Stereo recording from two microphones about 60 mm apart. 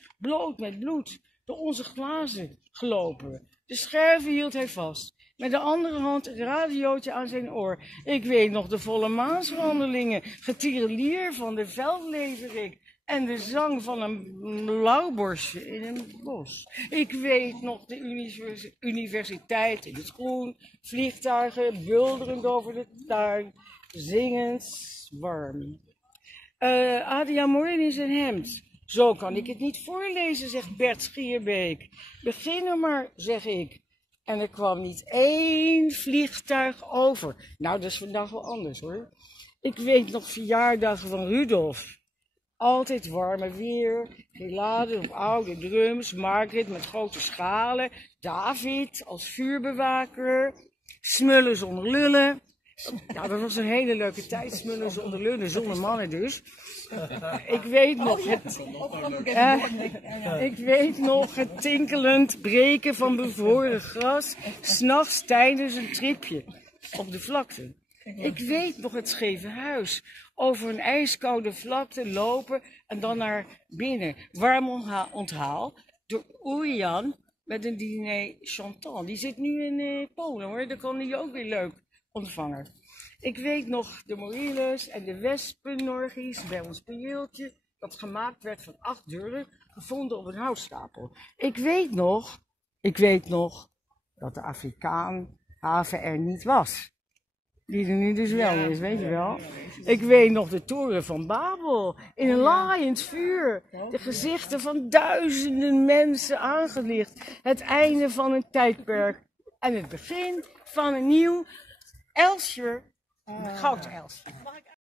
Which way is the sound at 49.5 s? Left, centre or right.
Centre.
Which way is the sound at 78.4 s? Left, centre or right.
Left.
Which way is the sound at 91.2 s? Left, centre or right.
Left.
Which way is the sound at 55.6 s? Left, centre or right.
Left.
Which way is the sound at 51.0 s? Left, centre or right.
Left.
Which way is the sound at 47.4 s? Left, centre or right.
Centre.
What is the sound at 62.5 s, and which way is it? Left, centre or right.
Speech, left.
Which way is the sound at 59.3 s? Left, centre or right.
Left.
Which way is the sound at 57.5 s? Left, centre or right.
Left.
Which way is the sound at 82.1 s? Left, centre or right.
Left.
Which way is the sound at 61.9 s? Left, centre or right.
Left.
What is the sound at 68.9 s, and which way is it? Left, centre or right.
Speech, left.